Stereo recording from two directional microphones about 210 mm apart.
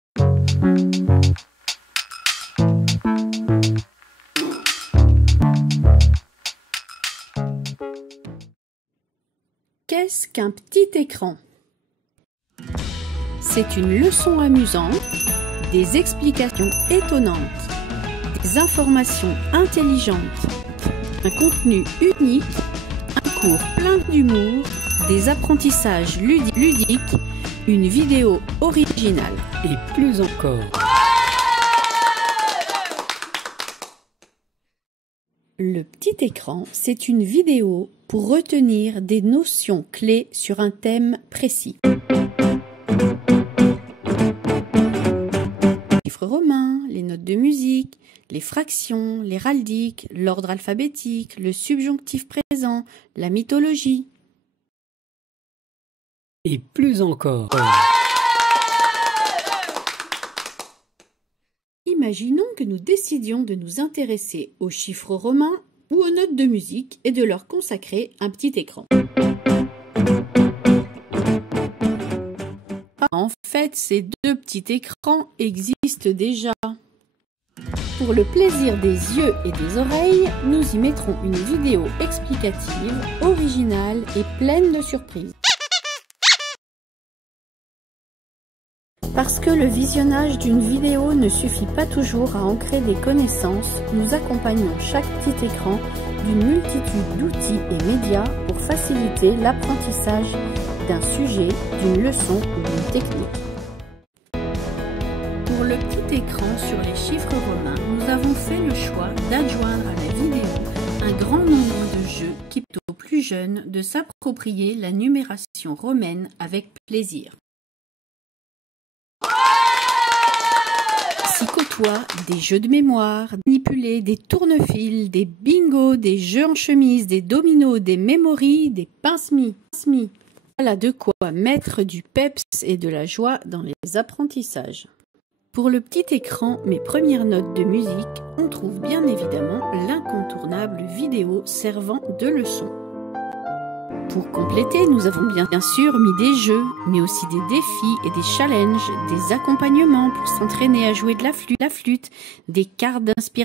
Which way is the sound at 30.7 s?
Centre (ahead or behind).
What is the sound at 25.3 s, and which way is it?
Speech, 50° right (ahead or behind).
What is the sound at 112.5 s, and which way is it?
Speech, 50° right (ahead or behind).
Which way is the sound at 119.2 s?
Centre (ahead or behind).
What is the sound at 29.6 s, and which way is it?
Speech, 55° right (ahead or behind).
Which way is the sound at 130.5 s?
45° right (ahead or behind).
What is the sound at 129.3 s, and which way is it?
A woman's voice, 25° right (ahead or behind).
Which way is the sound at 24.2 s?
Centre (ahead or behind).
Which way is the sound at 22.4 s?
Centre (ahead or behind).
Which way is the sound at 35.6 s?
35° right (ahead or behind).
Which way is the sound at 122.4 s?
50° right (ahead or behind).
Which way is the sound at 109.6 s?
Centre (ahead or behind).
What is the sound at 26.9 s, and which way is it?
Music, centre (ahead or behind).